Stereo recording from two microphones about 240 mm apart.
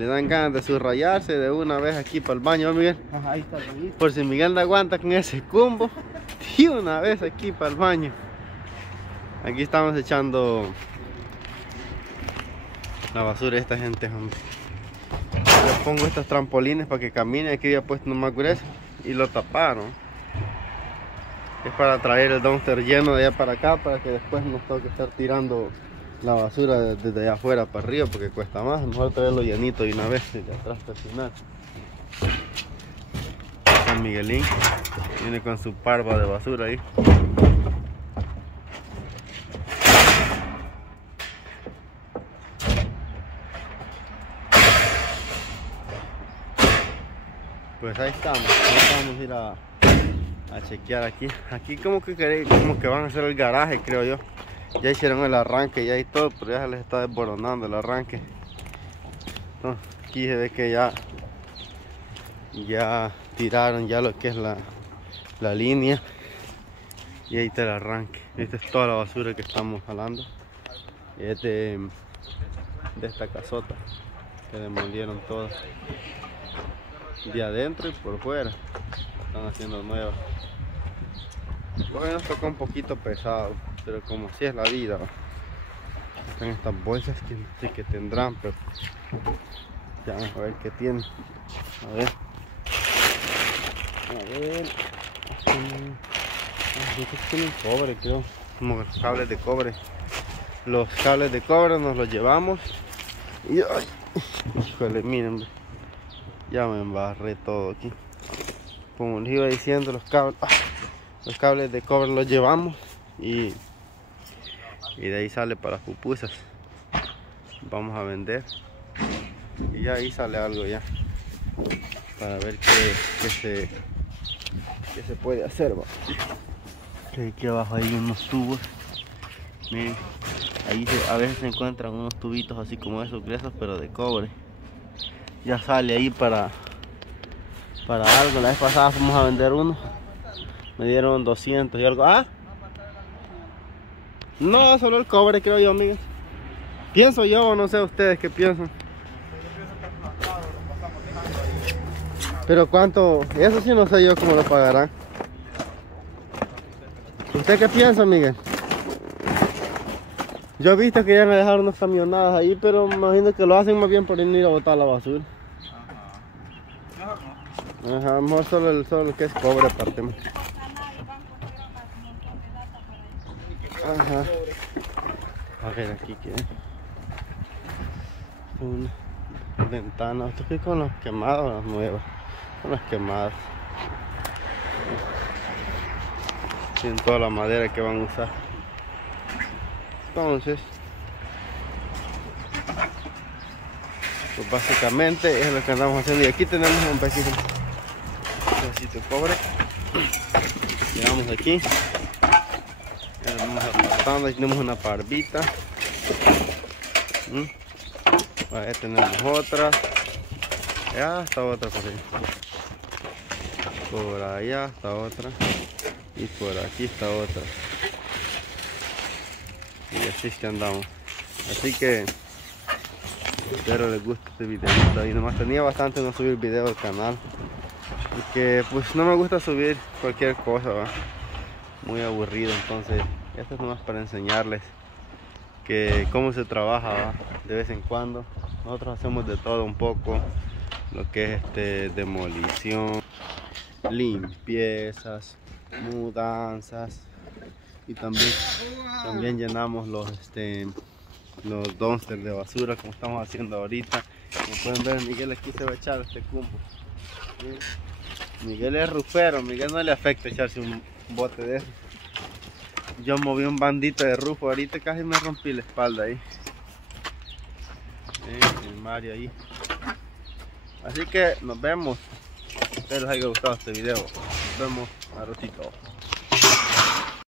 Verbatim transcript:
Le dan ganas de subrayarse de una vez aquí para el baño, Miguel. Ajá, ahí está el bañito. Por si Miguel no aguanta con ese combo, de una vez aquí para el baño. Aquí estamos echando la basura de esta gente, hombre. Yo pongo estos trampolines para que camine. Aquí había puesto uno más grueso y lo taparon. Es para traer el dumpster lleno de allá para acá, para que después no tenga que estar tirando la basura desde allá afuera para arriba, porque cuesta más. Mejor traerlo llenito de una vez desde atrás hasta el final. San Miguelín viene con su parva de basura ahí. Pues ahí estamos, ahí vamos a ir a, a chequear aquí. Aquí como que, como que van a hacer el garaje, creo yo. Ya hicieron el arranque, ya y todo, pero ya se les está desboronando el arranque. Entonces, aquí se ve que ya ya tiraron ya lo que es la, la línea. Y ahí está el arranque. Esta es toda la basura que estamos jalando. Es de, de esta casota que demolieron toda. De adentro y por fuera están haciendo nuevas. Bueno, nos tocó un poquito pesado, pero como así es la vida. Están estas bolsas que sí que tendrán, pero ya vamos a ver qué tienen. A ver, a ver, estos tienen cobre, creo, como cables de cobre. Los cables de cobre nos los llevamos y ay, híjole, miren, ya me embarré todo aquí. Como les iba diciendo, los cables, ah, los cables de cobre los llevamos y, y de ahí sale para las pupusas. Vamos a vender y ya ahí sale algo ya para ver qué, qué, se, qué se puede hacer. ¿Va? Aquí abajo hay unos tubos. Miren, ahí se, a veces se encuentran unos tubitos así como esos gruesos, pero de cobre. Ya sale ahí para para algo. La vez pasada fuimos a vender uno, me dieron doscientos y algo. Ah, no, solo el cobre, creo yo, amigas. Pienso yo, o no sé ustedes qué piensan. Pero cuánto, eso sí no sé yo cómo lo pagarán. ¿Usted qué piensa, Miguel? Yo he visto que ya me dejaron unas camionadas ahí, pero me imagino que lo hacen más bien por ir a botar la basura. Ajá. Mejor no. Ajá, mejor solo el, solo el que es cobre aparte. Ajá. A ver aquí que una ventana. Esto aquí con las quemadas o las nuevas. Con las quemadas. Tienen toda la madera que van a usar. Entonces, pues básicamente es lo que andamos haciendo. Y aquí tenemos un pedacito, un pedacito de cobre. Llegamos aquí, ya vamos apartando. Aquí tenemos una parvita. ¿Mm? Ahí tenemos otra. Ya está otra por ahí. Por allá está otra. Y por aquí está otra. Y así es que andamos. Así que espero les guste este video. Y nomás tenía bastante no subir video al canal, porque pues no me gusta subir cualquier cosa, ¿va? Muy aburrido. Entonces esto es nomás para enseñarles que cómo se trabaja, ¿va? De vez en cuando. Nosotros hacemos de todo un poco, lo que es este demolición, limpiezas, mudanzas. Y también, también llenamos los, este, los dumpsters de basura, como estamos haciendo ahorita. Como pueden ver, Miguel aquí se va a echar este cumbo. ¿Sí? Miguel es rufero, Miguel no le afecta echarse un bote de eso. Yo moví un bandito de rufo ahorita, casi me rompí la espalda ahí. ¿Sí? El Mario ahí. Así que nos vemos. Espero les haya gustado este video. Nos vemos a ratito.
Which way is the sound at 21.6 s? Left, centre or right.
Centre.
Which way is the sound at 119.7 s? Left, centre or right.
Centre.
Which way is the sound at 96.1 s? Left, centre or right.
Centre.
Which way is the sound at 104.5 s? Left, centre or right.
Left.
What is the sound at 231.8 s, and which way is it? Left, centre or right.
Speech, centre.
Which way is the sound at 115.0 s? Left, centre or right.
Centre.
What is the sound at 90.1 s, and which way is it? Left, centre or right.
Speech, centre.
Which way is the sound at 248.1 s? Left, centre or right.
Right.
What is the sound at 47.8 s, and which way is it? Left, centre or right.
Speech, centre.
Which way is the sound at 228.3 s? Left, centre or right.
Centre.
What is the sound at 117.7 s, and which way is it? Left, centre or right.
Speech, centre.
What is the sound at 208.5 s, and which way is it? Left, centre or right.
Speech, centre.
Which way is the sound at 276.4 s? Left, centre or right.
Centre.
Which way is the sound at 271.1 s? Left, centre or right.
Centre.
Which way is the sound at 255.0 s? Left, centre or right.
Centre.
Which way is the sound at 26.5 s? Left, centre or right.
Centre.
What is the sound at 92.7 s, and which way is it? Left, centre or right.
Crushing, left.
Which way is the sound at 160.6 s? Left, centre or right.
Centre.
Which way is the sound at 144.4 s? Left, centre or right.
Left.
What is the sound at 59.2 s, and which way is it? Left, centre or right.
Speech, centre.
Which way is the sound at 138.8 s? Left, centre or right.
Left.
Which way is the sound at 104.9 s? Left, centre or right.
Centre.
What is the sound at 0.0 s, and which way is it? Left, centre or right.
Speech, centre.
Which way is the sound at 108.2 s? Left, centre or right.
Left.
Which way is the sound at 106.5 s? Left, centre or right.
Centre.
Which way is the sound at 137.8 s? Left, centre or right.
Centre.